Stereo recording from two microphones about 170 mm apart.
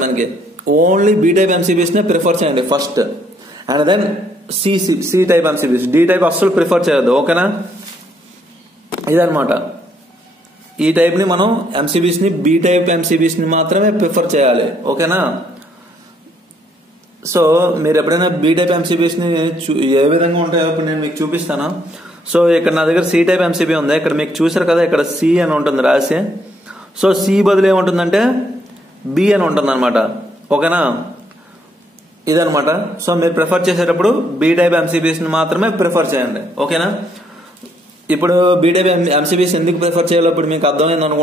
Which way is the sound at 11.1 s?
25° right (ahead or behind).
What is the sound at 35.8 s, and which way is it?
A man's voice, 15° right (ahead or behind).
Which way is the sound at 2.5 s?
25° right (ahead or behind).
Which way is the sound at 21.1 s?
15° right (ahead or behind).